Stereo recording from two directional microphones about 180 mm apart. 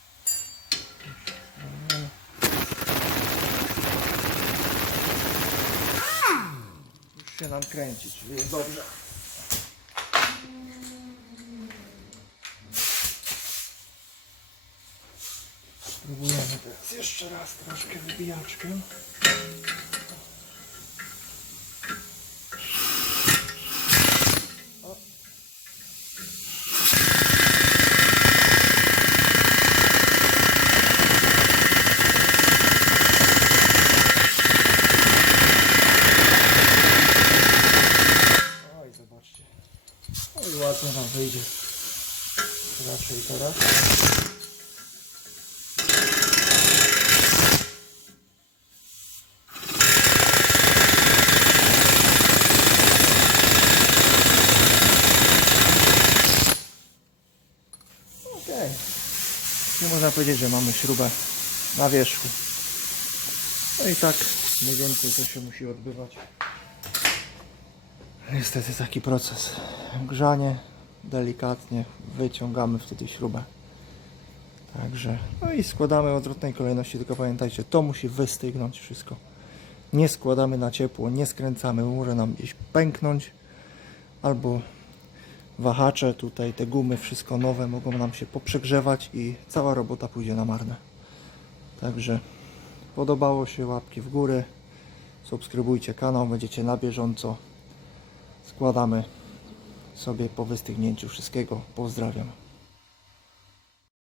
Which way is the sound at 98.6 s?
30° left (ahead or behind).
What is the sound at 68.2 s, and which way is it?
Speech, 55° left (ahead or behind).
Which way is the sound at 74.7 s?
40° left (ahead or behind).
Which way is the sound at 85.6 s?
45° left (ahead or behind).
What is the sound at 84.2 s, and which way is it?
Speech, 50° left (ahead or behind).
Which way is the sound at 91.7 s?
35° left (ahead or behind).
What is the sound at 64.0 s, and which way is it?
Speech, 60° left (ahead or behind).